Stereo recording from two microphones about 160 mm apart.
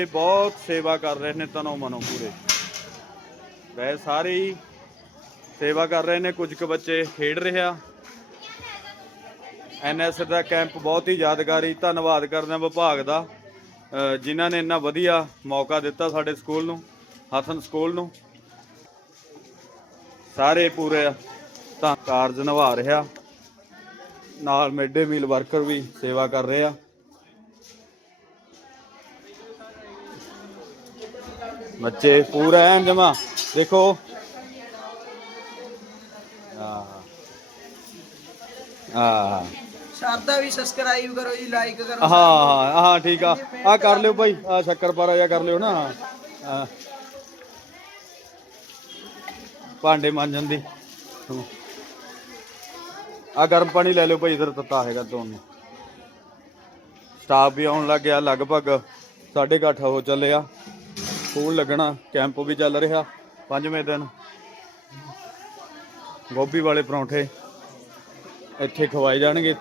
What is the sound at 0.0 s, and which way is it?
Speech, 15° right (ahead or behind).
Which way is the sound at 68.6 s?
30° right (ahead or behind).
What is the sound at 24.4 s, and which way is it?
Speech, 15° right (ahead or behind).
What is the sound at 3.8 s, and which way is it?
Speech, 15° right (ahead or behind).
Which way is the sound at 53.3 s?
20° right (ahead or behind).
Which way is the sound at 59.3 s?
30° right (ahead or behind).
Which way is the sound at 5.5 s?
15° right (ahead or behind).